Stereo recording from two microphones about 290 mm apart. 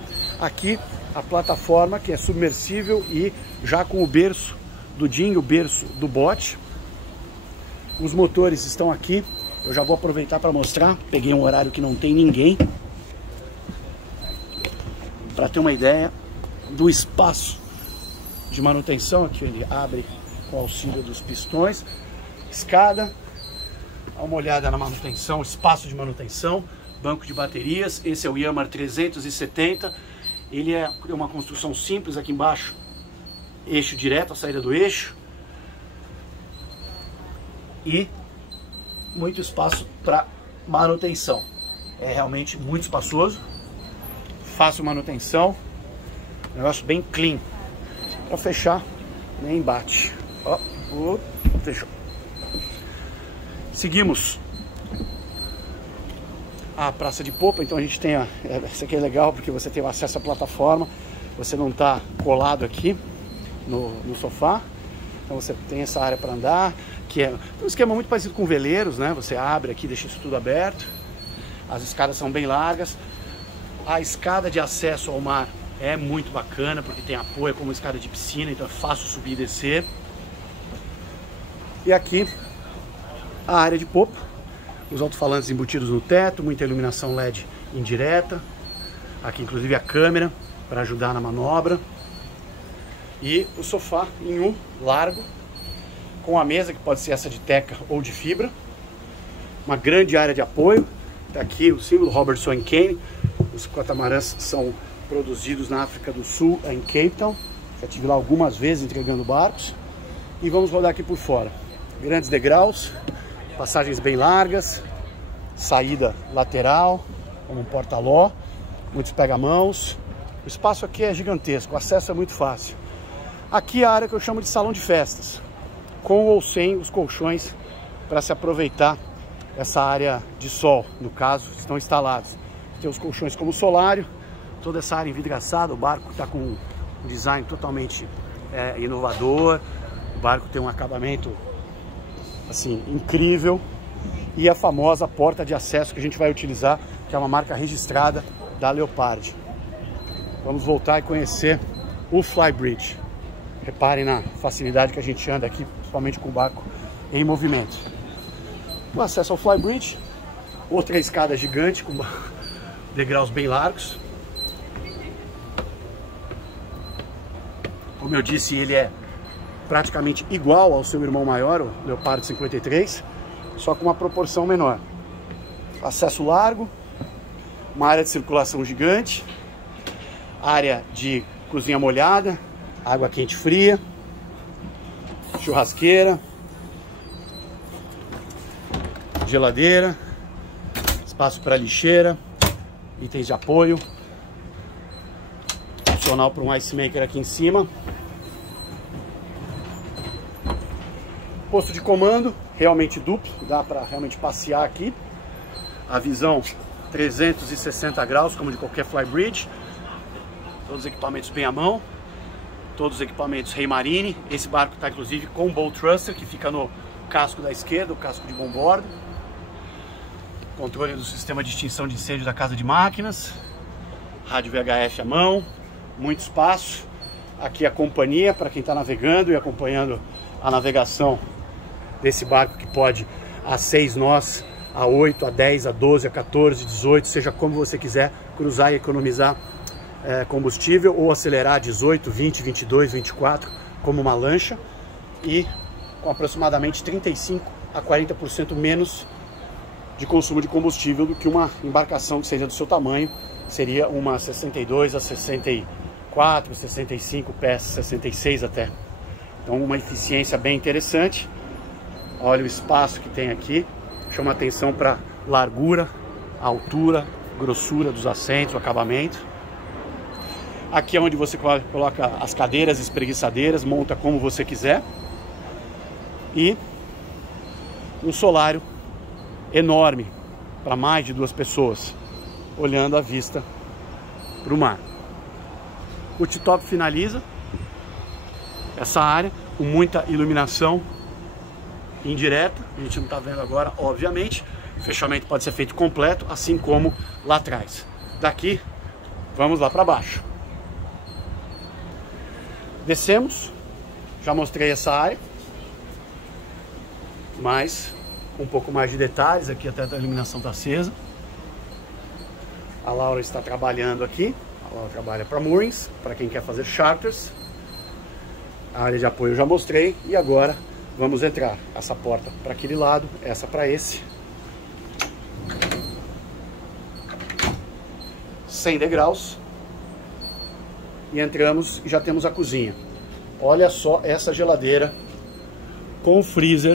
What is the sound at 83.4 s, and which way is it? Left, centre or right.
Speech, centre.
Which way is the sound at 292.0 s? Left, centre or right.
Centre.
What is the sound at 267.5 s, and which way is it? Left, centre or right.
Speech, centre.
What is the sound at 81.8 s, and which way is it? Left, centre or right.
Speech, centre.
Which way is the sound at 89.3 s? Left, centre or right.
Centre.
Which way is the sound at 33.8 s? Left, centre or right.
Centre.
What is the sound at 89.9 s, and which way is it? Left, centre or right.
Speech, centre.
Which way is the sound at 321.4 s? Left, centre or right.
Left.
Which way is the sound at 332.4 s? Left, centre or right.
Centre.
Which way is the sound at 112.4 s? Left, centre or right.
Left.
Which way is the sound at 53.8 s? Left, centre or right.
Centre.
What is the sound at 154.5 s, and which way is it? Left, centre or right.
Speech, centre.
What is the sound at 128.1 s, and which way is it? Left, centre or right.
Speech, left.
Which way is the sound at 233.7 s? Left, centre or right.
Centre.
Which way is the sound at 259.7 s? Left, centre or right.
Centre.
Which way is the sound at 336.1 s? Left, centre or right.
Left.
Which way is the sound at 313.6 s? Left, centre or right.
Centre.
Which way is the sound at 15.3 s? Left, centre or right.
Centre.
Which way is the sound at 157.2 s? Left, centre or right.
Centre.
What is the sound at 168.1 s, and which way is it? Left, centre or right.
Speech, centre.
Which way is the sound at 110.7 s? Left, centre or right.
Centre.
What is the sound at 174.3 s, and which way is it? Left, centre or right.
Speech, centre.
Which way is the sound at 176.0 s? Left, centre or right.
Centre.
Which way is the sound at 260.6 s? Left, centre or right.
Left.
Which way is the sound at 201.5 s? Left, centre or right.
Centre.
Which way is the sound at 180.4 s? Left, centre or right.
Centre.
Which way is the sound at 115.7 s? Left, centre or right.
Centre.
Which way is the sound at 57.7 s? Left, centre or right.
Left.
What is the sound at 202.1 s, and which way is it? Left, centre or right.
Speech, centre.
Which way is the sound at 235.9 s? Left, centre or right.
Centre.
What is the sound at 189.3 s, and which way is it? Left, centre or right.
Speech, centre.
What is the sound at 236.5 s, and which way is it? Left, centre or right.
Speech, left.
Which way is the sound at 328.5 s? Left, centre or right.
Centre.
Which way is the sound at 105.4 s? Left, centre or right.
Centre.